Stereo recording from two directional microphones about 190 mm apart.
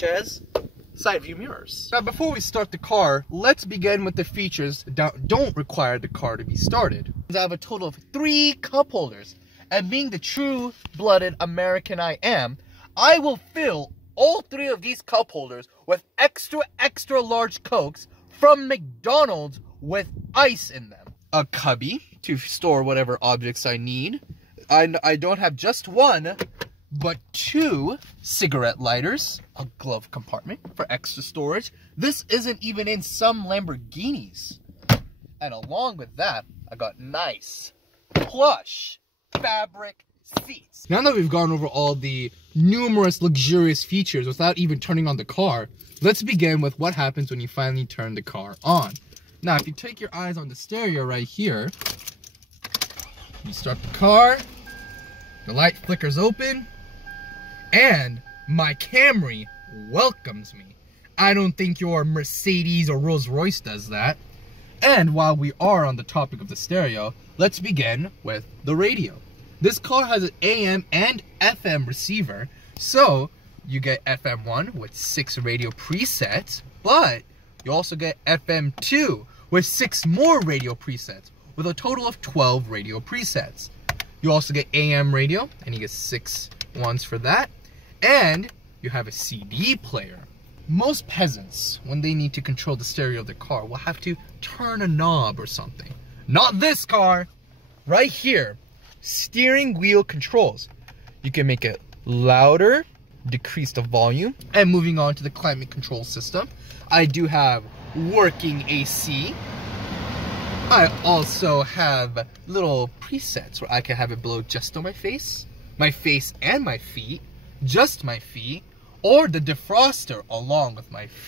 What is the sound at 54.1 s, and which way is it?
Speech, 40° right (ahead or behind).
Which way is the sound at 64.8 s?
25° right (ahead or behind).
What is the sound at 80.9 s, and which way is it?
Speech, 55° right (ahead or behind).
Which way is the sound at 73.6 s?
55° right (ahead or behind).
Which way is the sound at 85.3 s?
60° right (ahead or behind).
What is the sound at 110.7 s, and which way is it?
Speech, 50° right (ahead or behind).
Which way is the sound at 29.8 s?
50° right (ahead or behind).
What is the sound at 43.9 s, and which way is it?
Speech, centre (ahead or behind).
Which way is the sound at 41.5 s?
5° right (ahead or behind).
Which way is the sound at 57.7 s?
50° right (ahead or behind).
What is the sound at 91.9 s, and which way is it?
Speech, 50° right (ahead or behind).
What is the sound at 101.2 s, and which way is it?
Speech, 50° right (ahead or behind).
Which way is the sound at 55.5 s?
55° right (ahead or behind).